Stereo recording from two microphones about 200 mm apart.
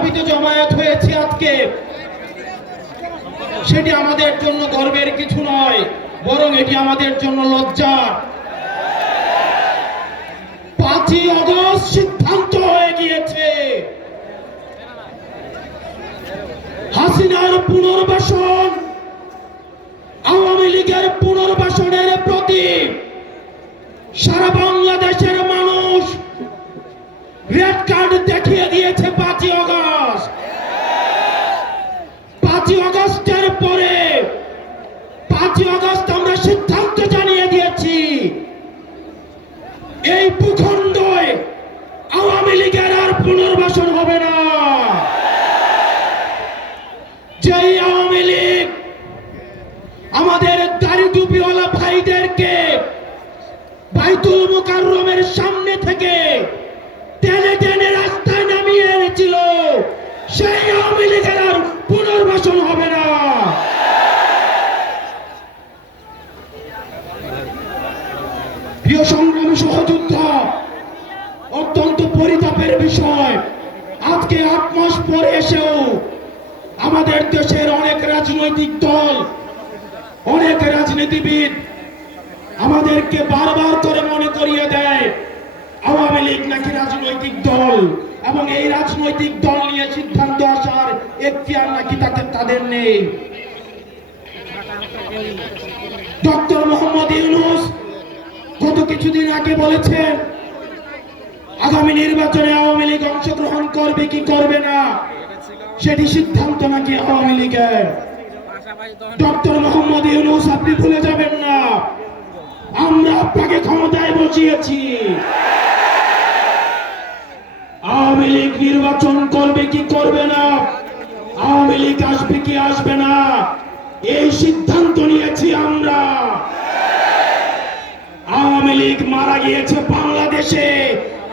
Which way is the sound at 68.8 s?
60° right (ahead or behind).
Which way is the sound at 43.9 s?
60° right (ahead or behind).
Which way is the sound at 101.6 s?
55° right (ahead or behind).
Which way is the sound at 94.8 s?
45° right (ahead or behind).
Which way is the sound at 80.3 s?
60° right (ahead or behind).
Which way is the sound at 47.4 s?
60° right (ahead or behind).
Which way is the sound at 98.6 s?
60° right (ahead or behind).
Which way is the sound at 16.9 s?
60° right (ahead or behind).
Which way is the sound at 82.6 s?
40° right (ahead or behind).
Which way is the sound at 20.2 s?
60° right (ahead or behind).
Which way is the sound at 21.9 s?
60° right (ahead or behind).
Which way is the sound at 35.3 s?
60° right (ahead or behind).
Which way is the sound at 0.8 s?
60° right (ahead or behind).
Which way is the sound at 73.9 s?
55° right (ahead or behind).